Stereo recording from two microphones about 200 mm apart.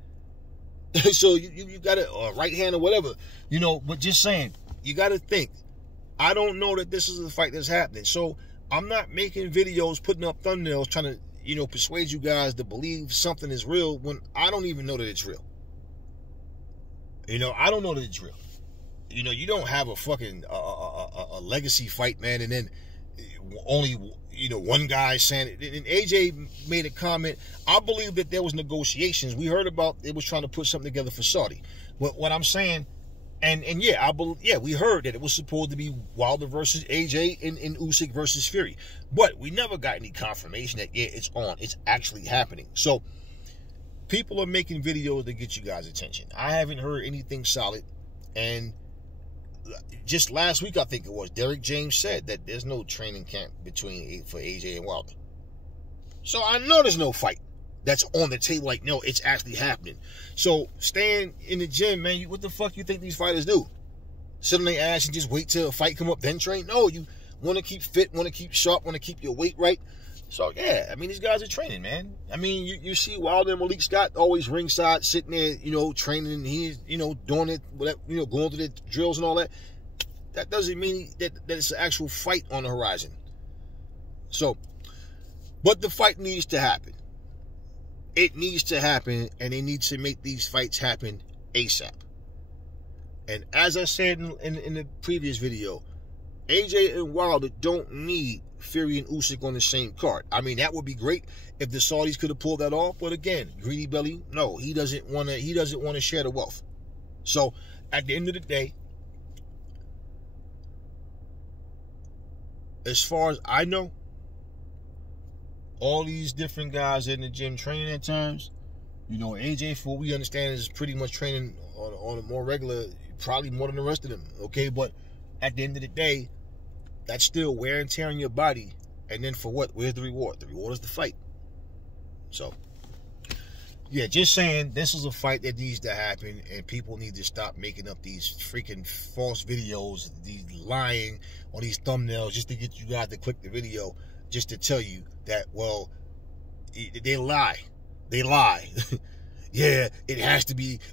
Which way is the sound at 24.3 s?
Centre (ahead or behind).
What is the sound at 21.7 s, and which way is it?
A man's voice, centre (ahead or behind).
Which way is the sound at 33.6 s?
Centre (ahead or behind).